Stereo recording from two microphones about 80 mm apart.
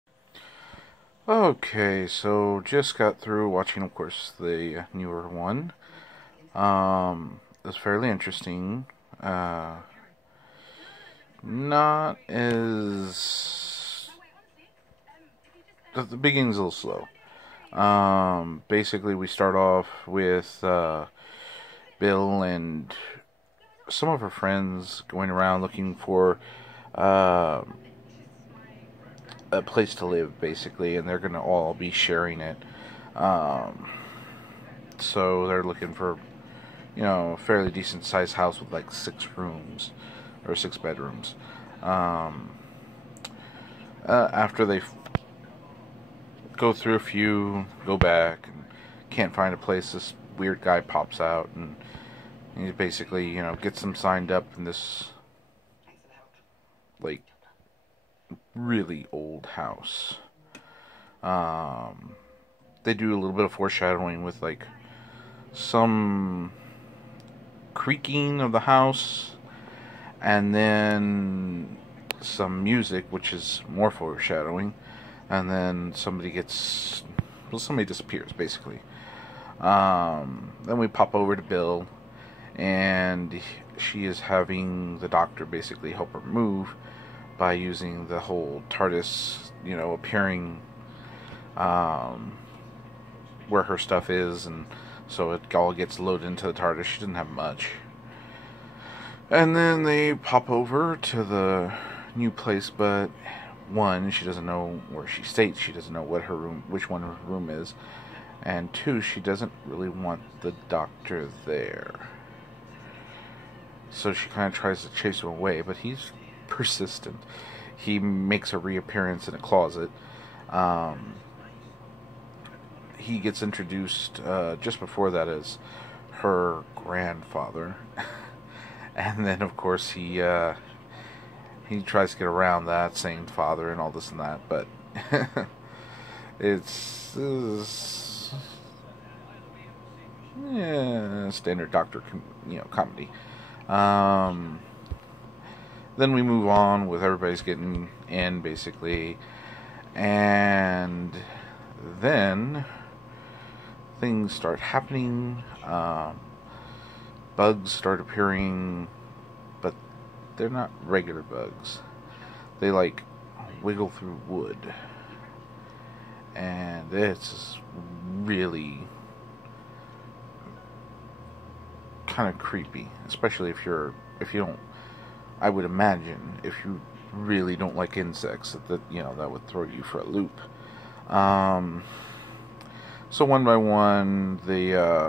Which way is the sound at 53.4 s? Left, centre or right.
Centre.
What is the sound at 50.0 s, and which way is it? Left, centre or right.
Speech, left.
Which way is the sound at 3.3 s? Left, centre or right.
Left.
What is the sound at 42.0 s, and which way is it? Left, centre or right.
Speech, left.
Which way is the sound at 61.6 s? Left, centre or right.
Left.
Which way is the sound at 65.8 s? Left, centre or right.
Right.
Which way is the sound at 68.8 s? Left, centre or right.
Left.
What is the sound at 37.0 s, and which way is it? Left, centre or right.
Speech, right.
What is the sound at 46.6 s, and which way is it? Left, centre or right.
Speech, centre.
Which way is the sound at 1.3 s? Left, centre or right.
Left.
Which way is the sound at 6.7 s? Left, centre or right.
Left.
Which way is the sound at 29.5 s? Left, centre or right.
Left.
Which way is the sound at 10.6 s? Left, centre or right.
Left.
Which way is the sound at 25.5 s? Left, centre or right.
Centre.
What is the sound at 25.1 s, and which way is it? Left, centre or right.
Speech, right.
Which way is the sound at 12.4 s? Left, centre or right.
Centre.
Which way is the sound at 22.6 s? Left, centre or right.
Right.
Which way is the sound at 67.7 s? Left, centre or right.
Centre.